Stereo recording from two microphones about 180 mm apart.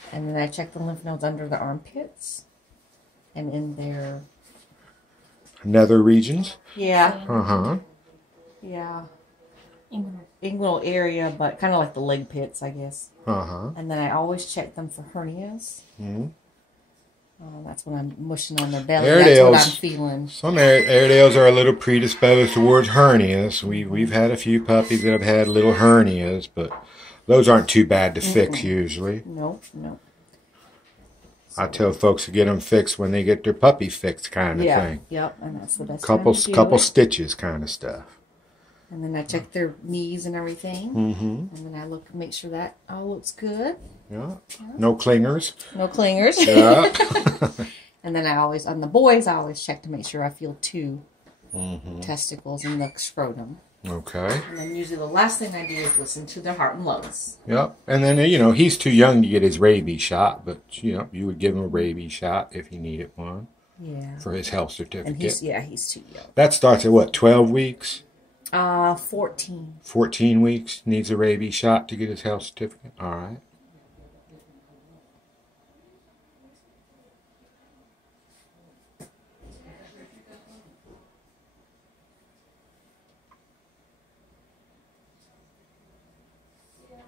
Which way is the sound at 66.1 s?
Centre (ahead or behind).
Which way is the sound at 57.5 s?
Centre (ahead or behind).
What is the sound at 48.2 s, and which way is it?
Speech, 55° left (ahead or behind).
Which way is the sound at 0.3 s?
40° left (ahead or behind).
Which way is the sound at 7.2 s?
Centre (ahead or behind).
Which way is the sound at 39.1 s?
65° left (ahead or behind).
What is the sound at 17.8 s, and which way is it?
Speech, 50° left (ahead or behind).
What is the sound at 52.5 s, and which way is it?
Speech, 55° left (ahead or behind).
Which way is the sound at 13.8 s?
45° left (ahead or behind).